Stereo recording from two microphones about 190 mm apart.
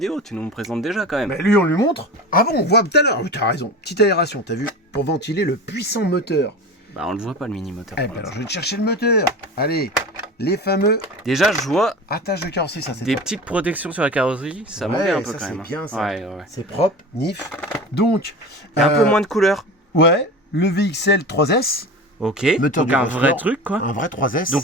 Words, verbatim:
vidéo, tu nous présentes déjà quand même. Mais lui, on lui montre. Ah bon, on voit tout à l'heure. T'as raison, petite aération, t'as vu, pour ventiler le puissant moteur. Bah, on le voit pas, le mini-moteur. Eh ben alors, je vais te chercher le moteur. Allez, les fameux... Déjà, je vois... attache de carrosserie, ça c'est des top. Petites protections sur la carrosserie, ça ouais, m'embête un peu ça, quand même. C'est bien ça. Ouais, ouais. C'est propre, nif. Donc... Il y a euh... un peu moins de couleur. Ouais, le V X L trois S. Ok, moteur donc un vrai truc quoi. Un vrai trois S. Donc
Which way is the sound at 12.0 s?
55° left (ahead or behind).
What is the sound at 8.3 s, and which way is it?
Speech, 60° left (ahead or behind).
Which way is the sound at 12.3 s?
60° left (ahead or behind).